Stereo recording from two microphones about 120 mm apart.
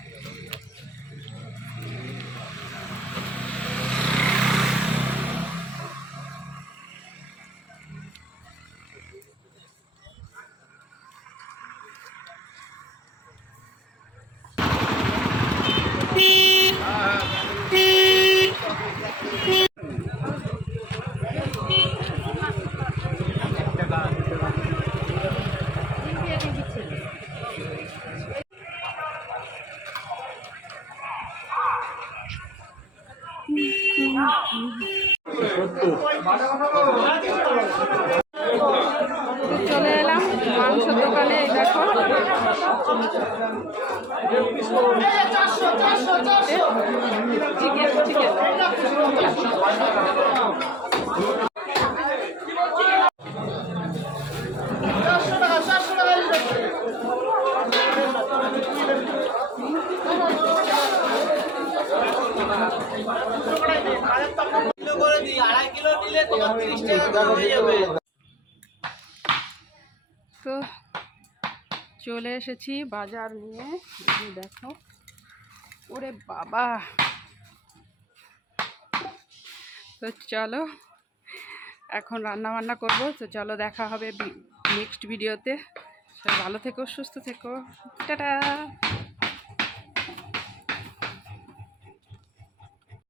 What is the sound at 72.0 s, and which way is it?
Speech, 10° left (ahead or behind).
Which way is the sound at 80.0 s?
10° left (ahead or behind).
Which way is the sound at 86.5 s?
10° left (ahead or behind).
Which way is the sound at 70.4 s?
15° left (ahead or behind).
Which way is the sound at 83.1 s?
15° left (ahead or behind).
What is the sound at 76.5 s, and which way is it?
Speech, 15° left (ahead or behind).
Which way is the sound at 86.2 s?
15° left (ahead or behind).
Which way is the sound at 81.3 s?
15° left (ahead or behind).